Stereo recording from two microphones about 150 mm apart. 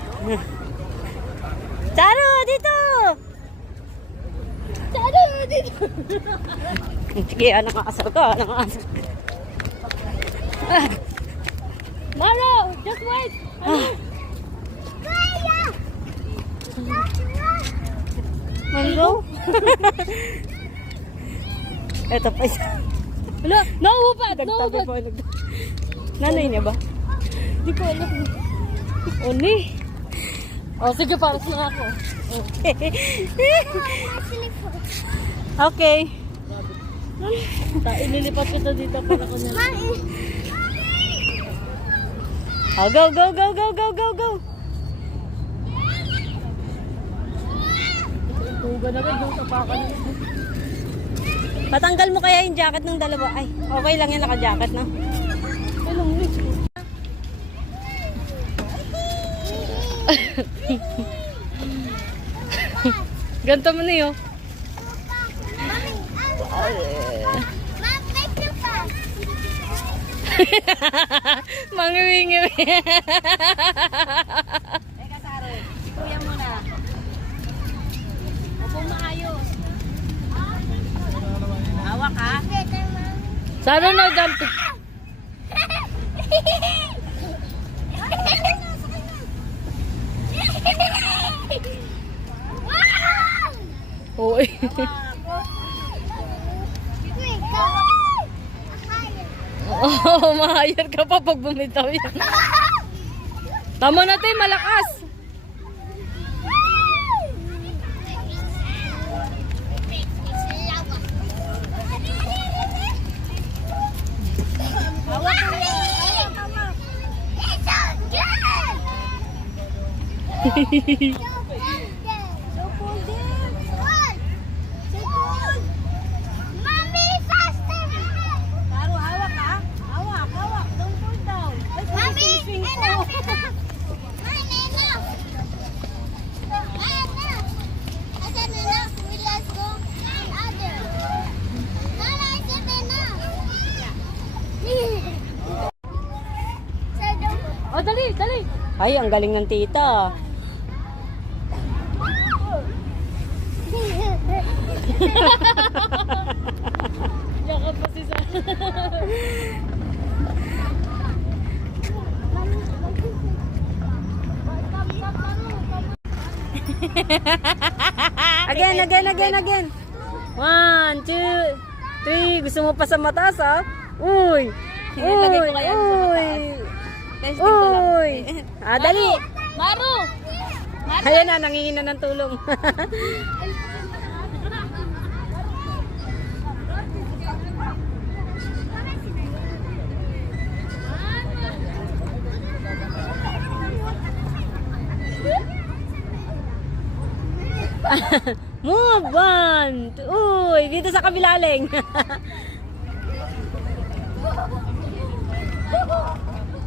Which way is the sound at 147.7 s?
20° left (ahead or behind).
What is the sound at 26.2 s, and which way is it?
Speech, 45° left (ahead or behind).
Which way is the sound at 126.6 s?
15° right (ahead or behind).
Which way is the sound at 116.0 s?
10° right (ahead or behind).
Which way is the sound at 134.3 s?
20° right (ahead or behind).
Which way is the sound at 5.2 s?
50° left (ahead or behind).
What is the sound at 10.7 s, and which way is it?
Speech, 75° left (ahead or behind).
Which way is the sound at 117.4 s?
10° right (ahead or behind).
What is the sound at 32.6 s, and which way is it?
Speech, 55° left (ahead or behind).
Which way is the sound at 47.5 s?
35° left (ahead or behind).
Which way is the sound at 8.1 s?
40° left (ahead or behind).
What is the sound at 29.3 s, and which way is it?
Speech, 50° left (ahead or behind).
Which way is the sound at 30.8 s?
30° left (ahead or behind).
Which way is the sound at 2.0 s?
55° left (ahead or behind).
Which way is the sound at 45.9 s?
35° left (ahead or behind).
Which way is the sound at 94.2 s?
10° right (ahead or behind).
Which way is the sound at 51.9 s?
90° left.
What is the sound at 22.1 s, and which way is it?
Speech, 65° left (ahead or behind).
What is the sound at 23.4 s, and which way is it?
Speech, 55° left (ahead or behind).